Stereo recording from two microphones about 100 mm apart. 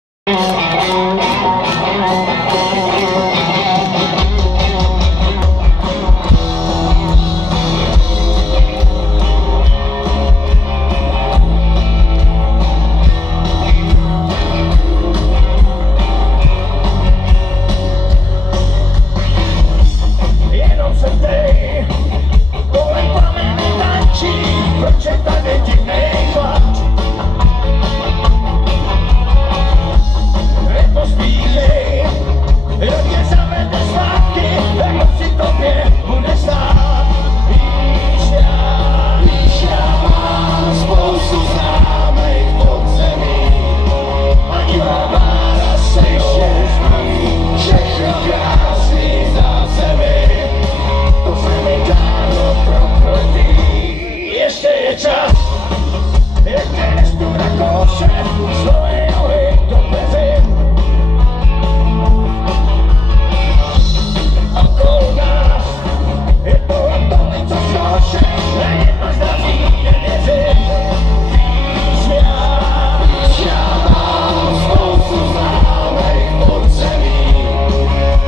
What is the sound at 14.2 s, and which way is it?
Music, 15° right (ahead or behind).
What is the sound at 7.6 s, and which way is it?
Music, 15° right (ahead or behind).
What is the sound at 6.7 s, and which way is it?
Music, 35° right (ahead or behind).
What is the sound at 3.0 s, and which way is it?
Music, 35° right (ahead or behind).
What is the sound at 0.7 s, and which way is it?
Music, 25° right (ahead or behind).